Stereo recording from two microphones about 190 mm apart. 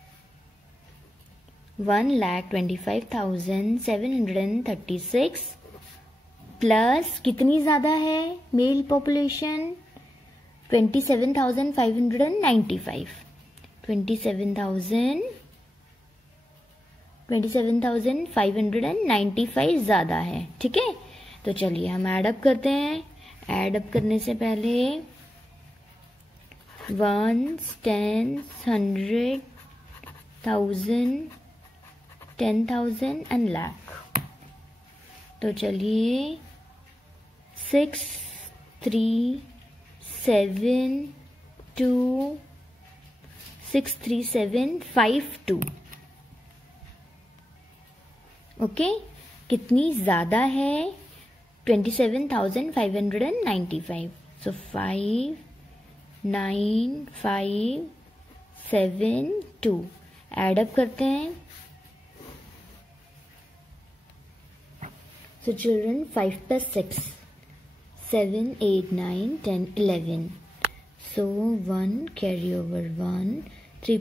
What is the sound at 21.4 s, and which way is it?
Speech, 25° left (ahead or behind).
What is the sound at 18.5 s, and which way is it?
Speech, 5° left (ahead or behind).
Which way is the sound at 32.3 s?
Centre (ahead or behind).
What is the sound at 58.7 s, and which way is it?
Speech, 5° left (ahead or behind).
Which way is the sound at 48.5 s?
5° left (ahead or behind).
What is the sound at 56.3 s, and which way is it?
Speech, 5° left (ahead or behind).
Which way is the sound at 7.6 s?
25° left (ahead or behind).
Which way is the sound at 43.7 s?
Centre (ahead or behind).